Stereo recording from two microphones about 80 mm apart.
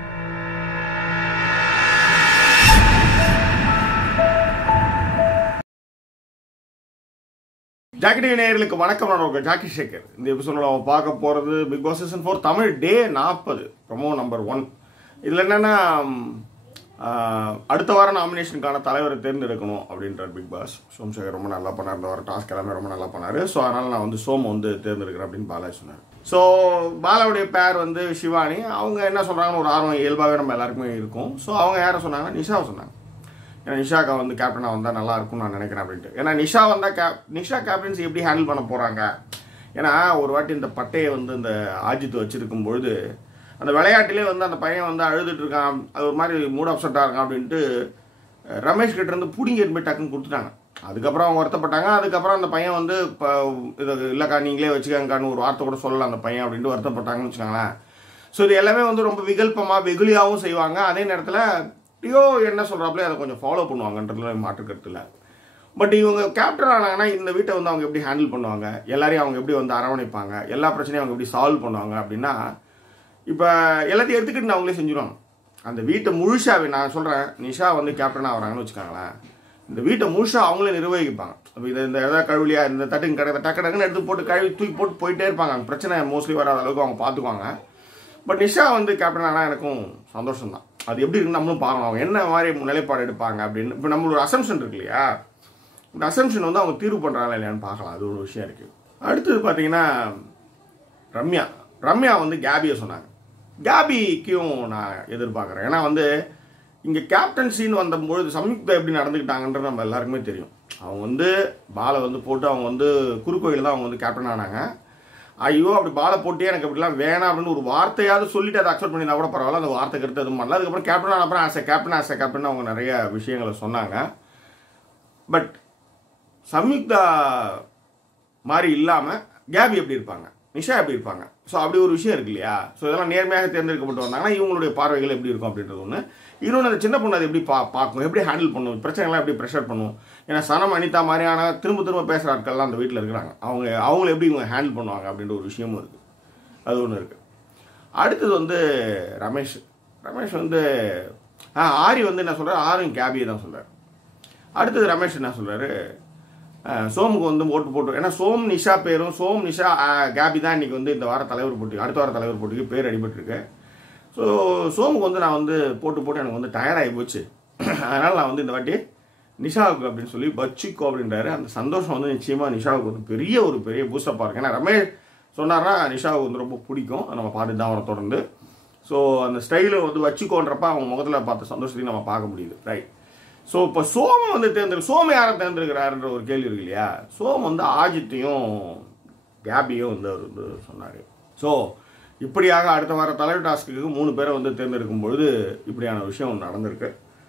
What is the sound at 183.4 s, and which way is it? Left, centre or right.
Speech, centre.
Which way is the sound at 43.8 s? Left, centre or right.
Centre.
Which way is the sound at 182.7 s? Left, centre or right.
Right.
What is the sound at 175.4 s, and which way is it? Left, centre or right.
Speech, centre.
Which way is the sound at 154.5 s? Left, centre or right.
Centre.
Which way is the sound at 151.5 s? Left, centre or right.
Centre.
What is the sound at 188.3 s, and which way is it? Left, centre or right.
Speech, centre.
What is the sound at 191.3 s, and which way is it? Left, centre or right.
Speech, centre.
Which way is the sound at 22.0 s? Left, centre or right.
Centre.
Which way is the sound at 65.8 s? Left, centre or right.
Centre.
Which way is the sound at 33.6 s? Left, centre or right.
Centre.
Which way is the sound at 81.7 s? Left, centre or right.
Centre.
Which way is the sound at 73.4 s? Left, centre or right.
Centre.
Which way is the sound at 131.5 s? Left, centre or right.
Centre.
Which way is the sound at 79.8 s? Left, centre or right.
Centre.